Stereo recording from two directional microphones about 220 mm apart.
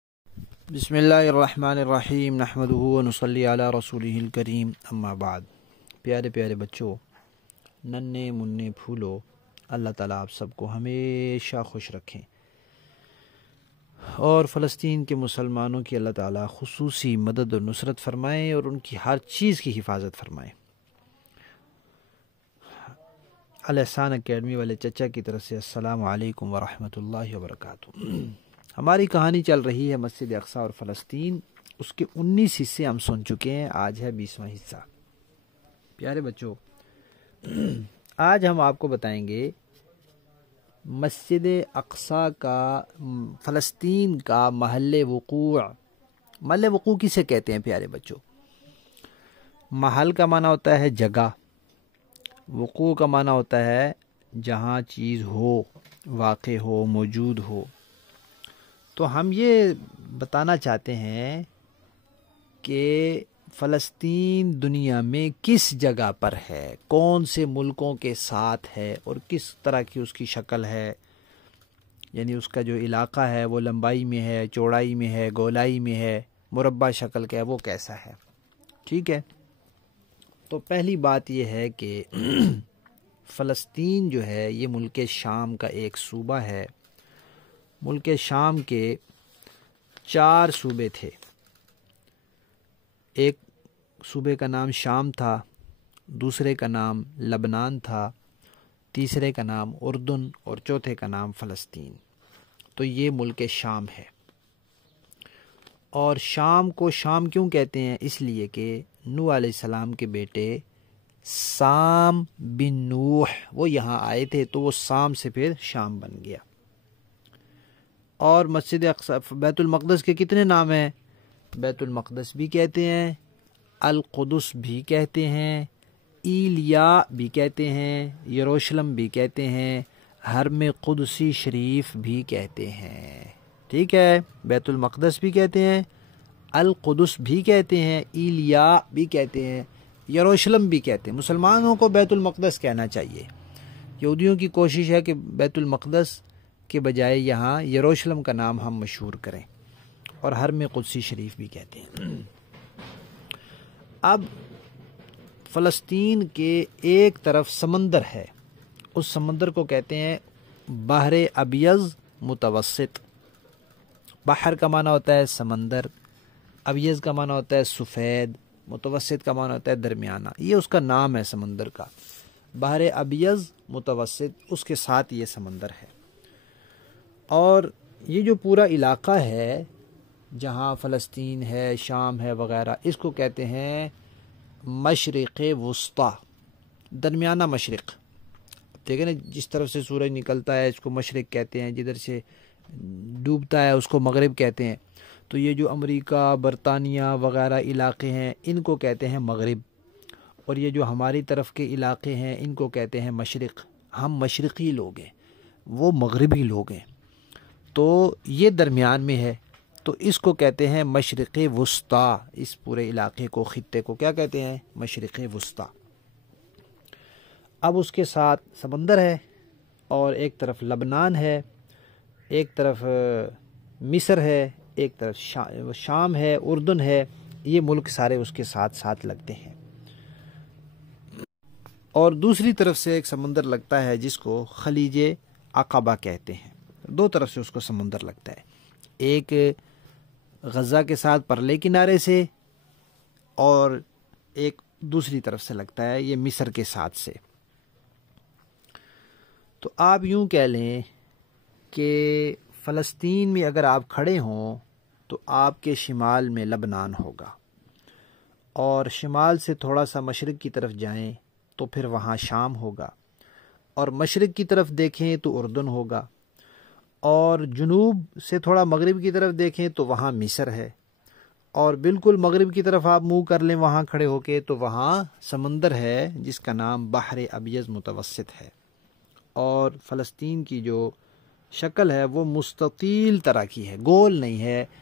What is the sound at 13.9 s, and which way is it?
Speech, 45° left (ahead or behind).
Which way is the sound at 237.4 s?
55° left (ahead or behind).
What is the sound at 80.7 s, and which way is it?
Speech, 40° left (ahead or behind).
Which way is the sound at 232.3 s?
50° left (ahead or behind).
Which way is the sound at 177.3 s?
45° left (ahead or behind).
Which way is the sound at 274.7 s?
30° left (ahead or behind).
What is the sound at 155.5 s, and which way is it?
Speech, 45° left (ahead or behind).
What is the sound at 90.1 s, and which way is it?
Speech, 55° left (ahead or behind).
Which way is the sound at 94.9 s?
50° left (ahead or behind).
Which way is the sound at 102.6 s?
40° left (ahead or behind).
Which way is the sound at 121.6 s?
20° left (ahead or behind).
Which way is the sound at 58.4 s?
55° left (ahead or behind).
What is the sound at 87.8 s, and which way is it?
Speech, 55° left (ahead or behind).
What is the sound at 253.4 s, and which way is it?
Speech, 30° left (ahead or behind).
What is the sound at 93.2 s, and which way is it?
Speech, 50° left (ahead or behind).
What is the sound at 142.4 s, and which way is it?
Speech, 40° left (ahead or behind).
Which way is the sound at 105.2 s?
40° left (ahead or behind).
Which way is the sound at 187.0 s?
45° left (ahead or behind).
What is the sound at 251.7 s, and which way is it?
Speech, 20° left (ahead or behind).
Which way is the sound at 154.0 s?
40° left (ahead or behind).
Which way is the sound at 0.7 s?
50° left (ahead or behind).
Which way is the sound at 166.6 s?
30° left (ahead or behind).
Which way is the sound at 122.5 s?
35° left (ahead or behind).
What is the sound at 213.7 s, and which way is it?
Speech, 35° left (ahead or behind).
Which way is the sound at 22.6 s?
50° left (ahead or behind).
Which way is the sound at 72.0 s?
50° left (ahead or behind).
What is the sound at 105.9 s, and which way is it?
Speech, 40° left (ahead or behind).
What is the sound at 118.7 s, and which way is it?
Speech, 50° left (ahead or behind).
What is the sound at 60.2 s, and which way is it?
Speech, 55° left (ahead or behind).